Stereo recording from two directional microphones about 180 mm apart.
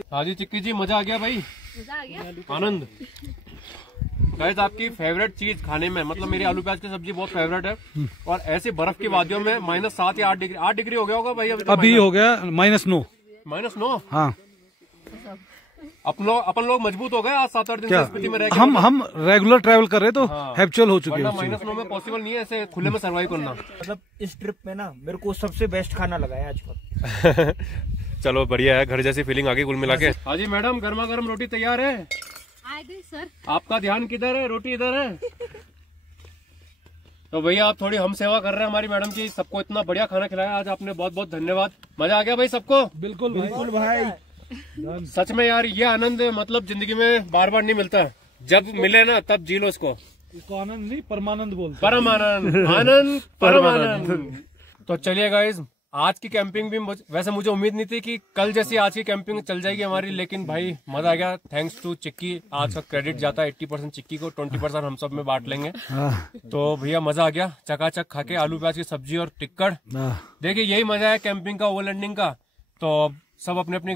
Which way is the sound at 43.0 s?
30° right (ahead or behind).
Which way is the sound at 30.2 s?
20° left (ahead or behind).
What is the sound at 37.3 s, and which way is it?
A man's voice, 20° left (ahead or behind).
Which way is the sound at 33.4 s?
20° left (ahead or behind).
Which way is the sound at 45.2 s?
20° left (ahead or behind).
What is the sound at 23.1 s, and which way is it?
Speech, 35° left (ahead or behind).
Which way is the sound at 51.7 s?
10° left (ahead or behind).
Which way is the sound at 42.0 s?
20° left (ahead or behind).